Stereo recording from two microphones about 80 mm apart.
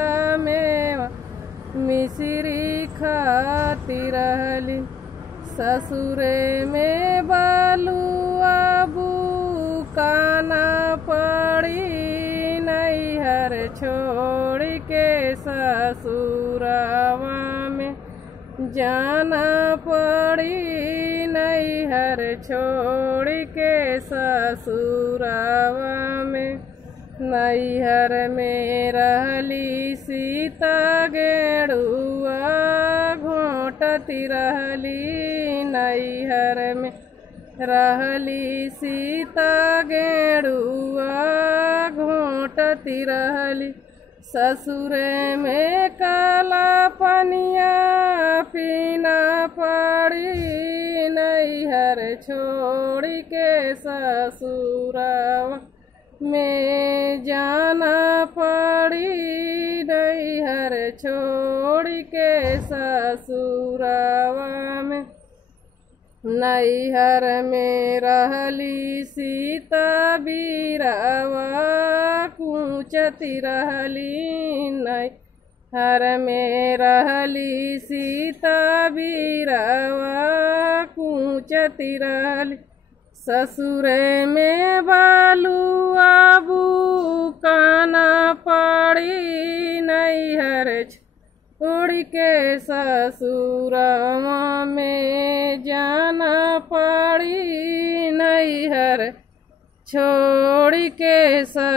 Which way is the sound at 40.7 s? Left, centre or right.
Right.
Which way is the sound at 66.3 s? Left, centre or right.
Right.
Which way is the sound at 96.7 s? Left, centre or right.
Right.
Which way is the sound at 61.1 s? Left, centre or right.
Right.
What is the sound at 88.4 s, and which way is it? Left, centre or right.
Female singing, centre.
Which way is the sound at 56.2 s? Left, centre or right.
Right.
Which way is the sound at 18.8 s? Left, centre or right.
Right.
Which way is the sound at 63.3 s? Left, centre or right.
Right.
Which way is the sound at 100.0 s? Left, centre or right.
Right.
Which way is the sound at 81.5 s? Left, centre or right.
Right.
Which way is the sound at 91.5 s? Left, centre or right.
Right.